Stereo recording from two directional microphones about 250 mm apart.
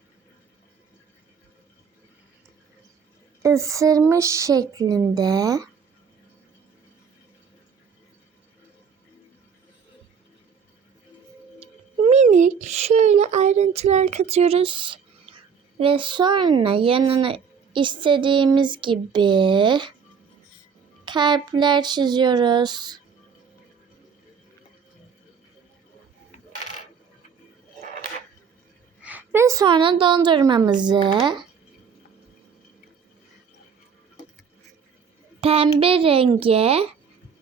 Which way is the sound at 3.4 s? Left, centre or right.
Centre.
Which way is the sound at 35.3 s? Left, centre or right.
Right.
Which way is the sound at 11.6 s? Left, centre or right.
Right.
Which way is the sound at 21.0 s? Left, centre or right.
Centre.